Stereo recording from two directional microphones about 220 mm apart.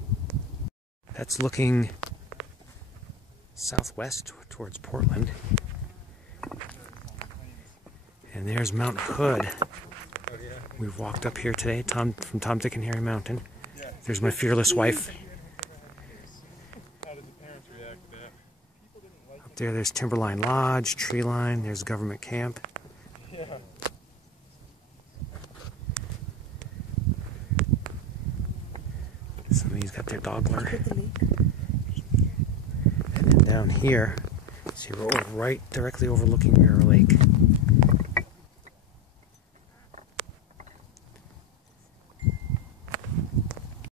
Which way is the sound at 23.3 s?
25° left (ahead or behind).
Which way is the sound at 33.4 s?
20° left (ahead or behind).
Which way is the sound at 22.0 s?
5° left (ahead or behind).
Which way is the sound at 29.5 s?
5° left (ahead or behind).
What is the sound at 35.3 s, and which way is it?
Speech, 10° left (ahead or behind).